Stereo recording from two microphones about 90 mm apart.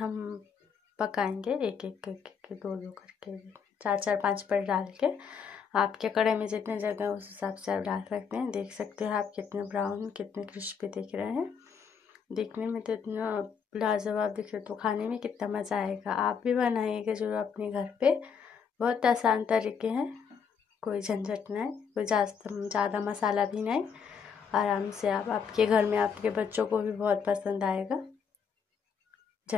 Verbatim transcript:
हम पकाएंगे एक एक करके, दो दो करके, चार चार पाँच पर डाल के। आपके कढ़ाई में जितने जगह उस हिसाब से आप डाल सकते हैं। देख सकते हैं आप कितने ब्राउन, कितने क्रिस्पी दिख रहे हैं। देखने में तो इतना लाजवाब दिख रहा है, तो खाने में कितना मज़ा आएगा। आप भी बनाइएगा जरूर अपने घर पे। बहुत आसान तरीके हैं, कोई झंझट नहीं, कोई ज़्यादा मसाला भी नहीं। आराम से आप आपके घर में आपके बच्चों को भी बहुत पसंद आएगा।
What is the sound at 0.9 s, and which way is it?
Speech, 10° right (ahead or behind).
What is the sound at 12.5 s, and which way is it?
Speech, 15° right (ahead or behind).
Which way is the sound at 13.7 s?
5° right (ahead or behind).